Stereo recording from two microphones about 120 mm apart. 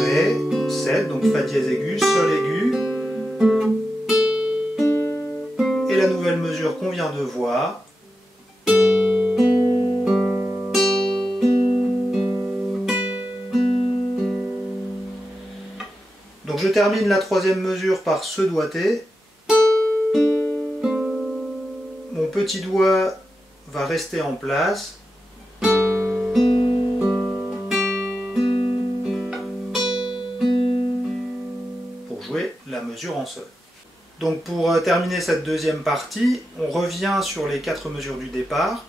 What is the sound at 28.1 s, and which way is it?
Music, 5° left (ahead or behind).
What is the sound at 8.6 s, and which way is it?
Music, 10° right (ahead or behind).